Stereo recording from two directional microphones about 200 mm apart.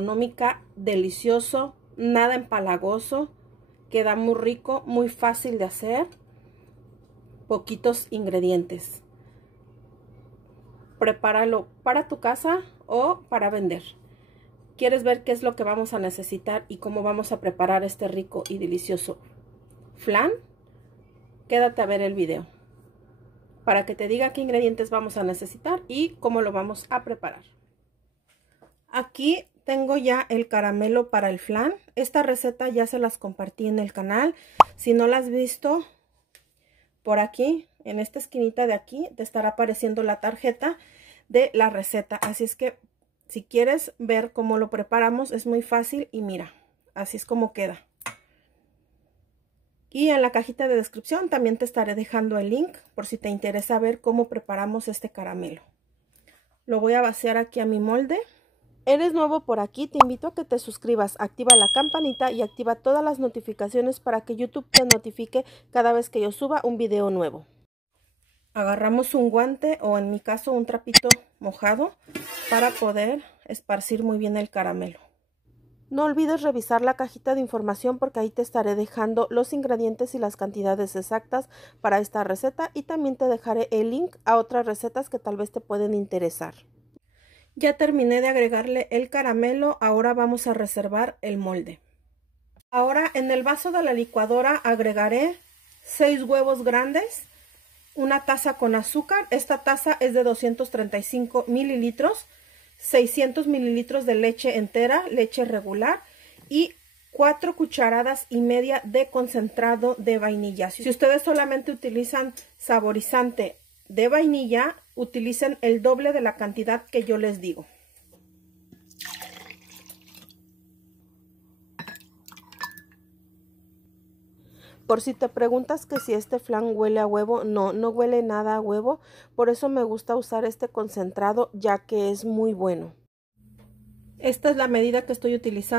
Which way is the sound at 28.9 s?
35° right (ahead or behind).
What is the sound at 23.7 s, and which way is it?
Speech, 30° right (ahead or behind).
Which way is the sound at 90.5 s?
40° right (ahead or behind).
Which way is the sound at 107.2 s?
40° right (ahead or behind).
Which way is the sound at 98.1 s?
40° right (ahead or behind).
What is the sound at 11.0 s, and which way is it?
A woman's voice, 30° right (ahead or behind).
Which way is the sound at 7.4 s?
25° right (ahead or behind).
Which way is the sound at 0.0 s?
25° right (ahead or behind).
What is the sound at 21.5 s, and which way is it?
A woman's voice, 30° right (ahead or behind).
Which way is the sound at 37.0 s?
30° right (ahead or behind).